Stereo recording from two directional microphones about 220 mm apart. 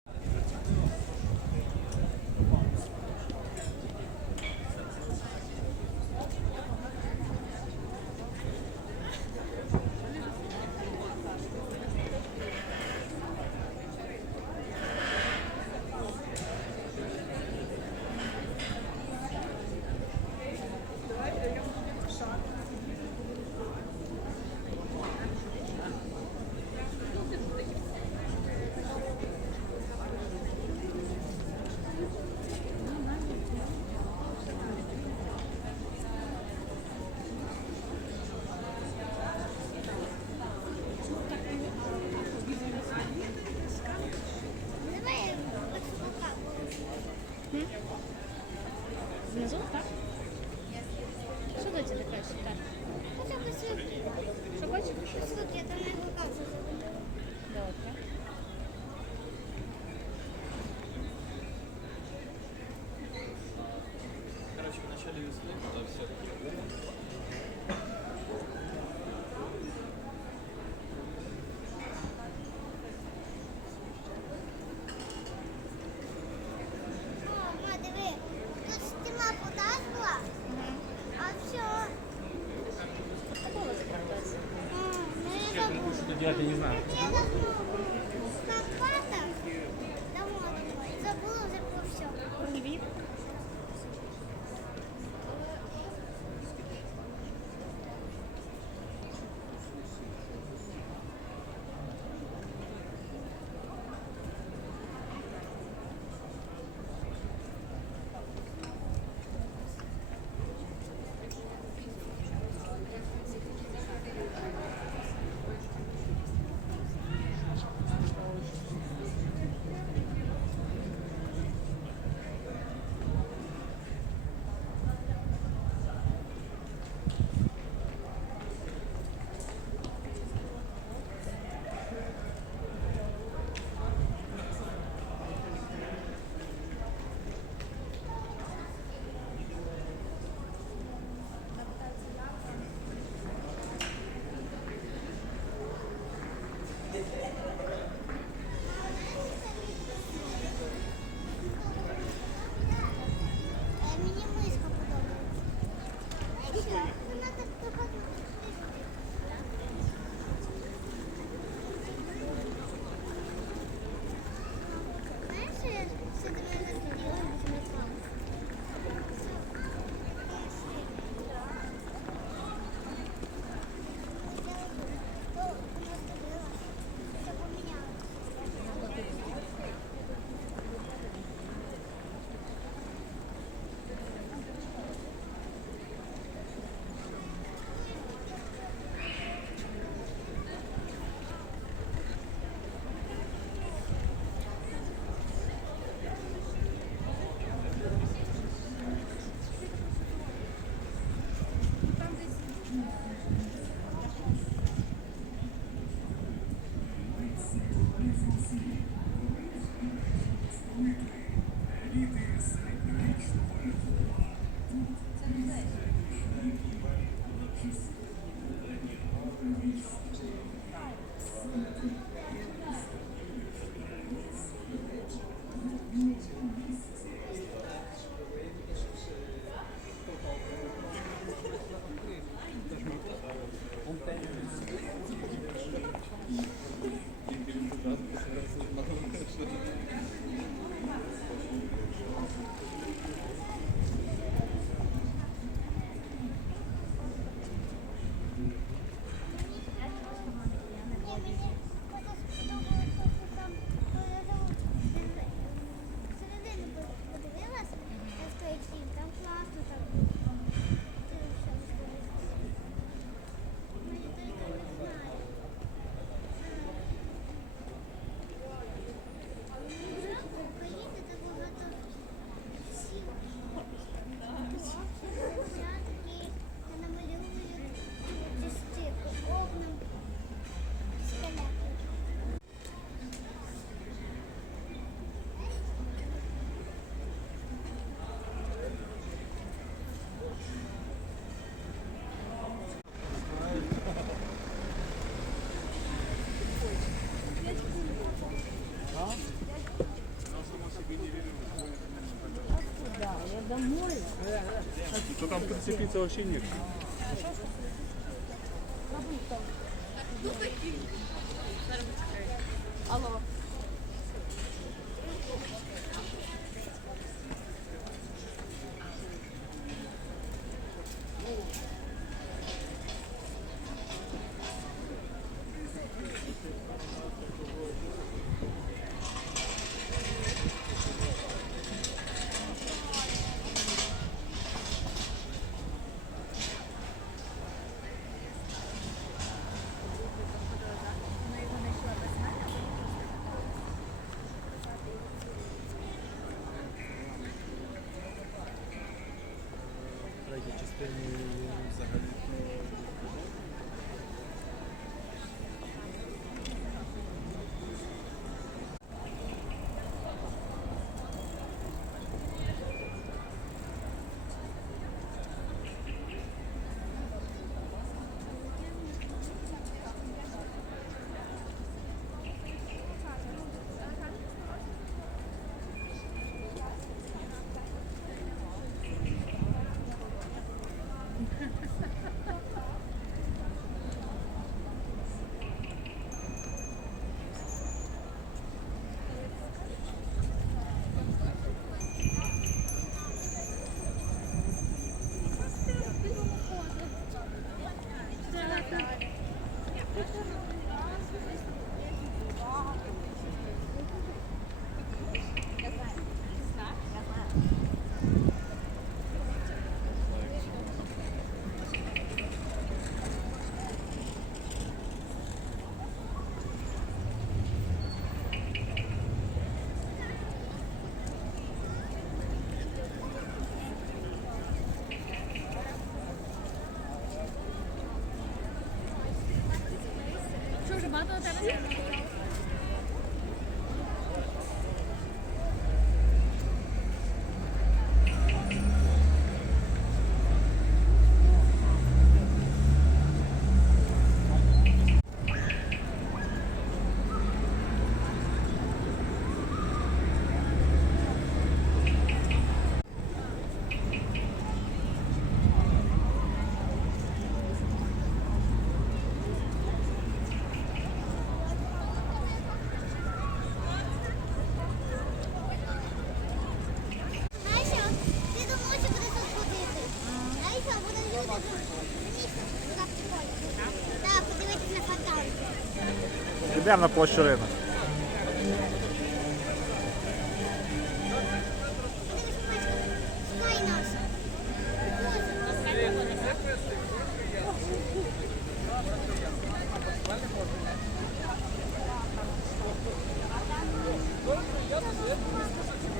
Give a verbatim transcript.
Внизу, так? Що до тебе кажеш? Так. Хочу посилки. Що хочеш? Посилки, я там не викликався. Добре. Короче, в начале весны, когда все-таки делать я не знаю. Я как папа домой забыла, забыла все. Не видно? Что там подцепиться вообще нет. Алло. Йдемо на площу ринок.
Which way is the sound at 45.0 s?
40° right (ahead or behind).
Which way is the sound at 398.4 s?
55° right (ahead or behind).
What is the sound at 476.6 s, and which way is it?
Speech, 10° right (ahead or behind).